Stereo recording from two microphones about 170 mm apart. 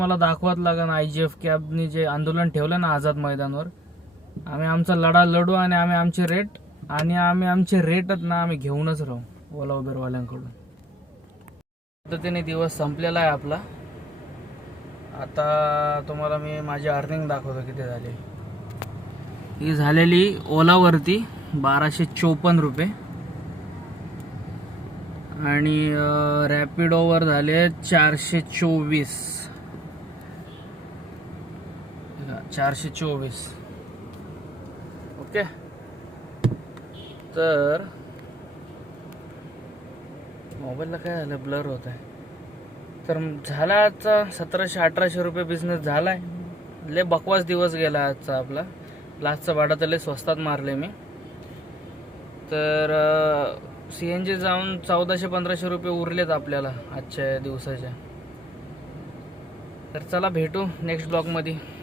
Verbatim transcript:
मला दाखवत लागन आयजीएफ कॅबनी जे आंदोलन ठेवलं ना आझाद मैदानवर, आम्ही आमचा लढा लढू आणि आम्ही आमचे रेट आणि आम्ही आमचे रेटच ना आम्ही घेऊनच राहू ओला उबेरवाल्यांकडून. पद्धतीने दिवस संपलेला आहे आपला. आता तुम्हाला मी माझी अर्निंग दाखवतो किती झाली. ही झालेली ओलावरती बाराशे चोपन्न रुपये आणि रॅपिडोवर झाले चारशे चोवीस चारशे चोवीस ओके. तर मोबाईलला काय झालं, ब्लर होत आहे. तर झाला आजचा सतराशे अठराशे रुपये बिझनेस झालाय. लय बकवास दिवस गेला आजचा आपला. लास्टचं भाडं तर लय स्वस्तात मारले मी. तर सी एन जी जाऊन चौदाशे पंधराशे रुपये उरलेत आपल्याला आजच्या दिवसाच्या. तर चला भेटू नेक्स्ट ब्लॉगमध्ये.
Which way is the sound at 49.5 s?
10° right (ahead or behind).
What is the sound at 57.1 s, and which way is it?
Speech, 5° right (ahead or behind).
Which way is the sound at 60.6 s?
10° right (ahead or behind).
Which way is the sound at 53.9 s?
10° right (ahead or behind).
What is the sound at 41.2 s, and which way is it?
Speech, 15° right (ahead or behind).